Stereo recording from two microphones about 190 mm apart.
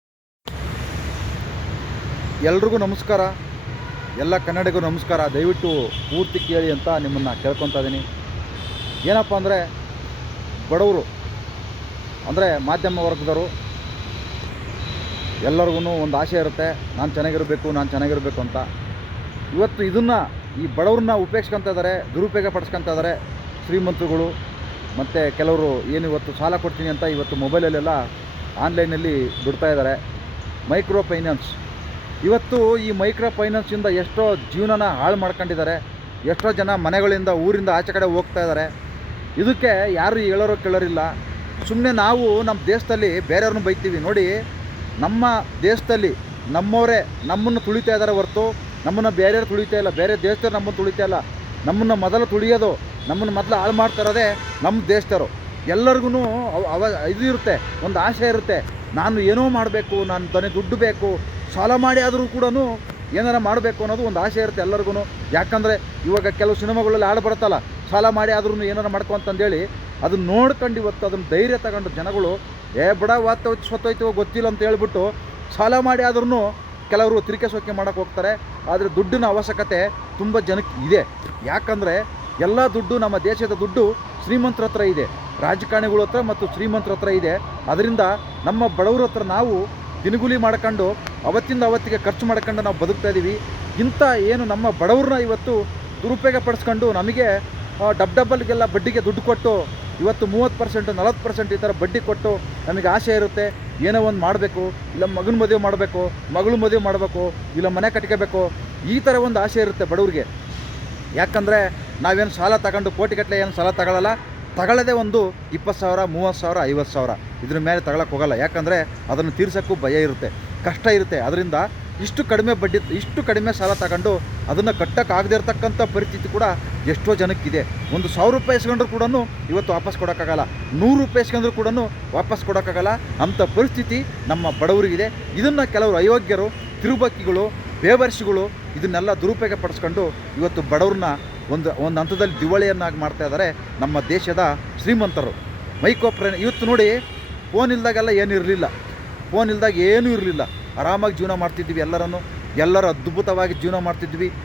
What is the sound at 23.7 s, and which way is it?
Speech, 15° right (ahead or behind).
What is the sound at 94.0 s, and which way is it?
Speech, 15° right (ahead or behind).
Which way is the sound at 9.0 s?
20° right (ahead or behind).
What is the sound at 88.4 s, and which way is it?
Speech, 10° right (ahead or behind).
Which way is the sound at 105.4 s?
10° right (ahead or behind).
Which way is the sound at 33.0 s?
15° right (ahead or behind).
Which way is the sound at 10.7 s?
15° right (ahead or behind).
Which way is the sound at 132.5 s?
Centre (ahead or behind).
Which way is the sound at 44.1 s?
5° right (ahead or behind).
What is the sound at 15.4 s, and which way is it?
Speech, 20° right (ahead or behind).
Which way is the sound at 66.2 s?
Centre (ahead or behind).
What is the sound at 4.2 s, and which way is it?
Speech, 20° right (ahead or behind).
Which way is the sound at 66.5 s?
15° right (ahead or behind).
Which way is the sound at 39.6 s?
10° right (ahead or behind).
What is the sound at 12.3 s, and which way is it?
Speech, 20° right (ahead or behind).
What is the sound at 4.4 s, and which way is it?
Speech, 5° right (ahead or behind).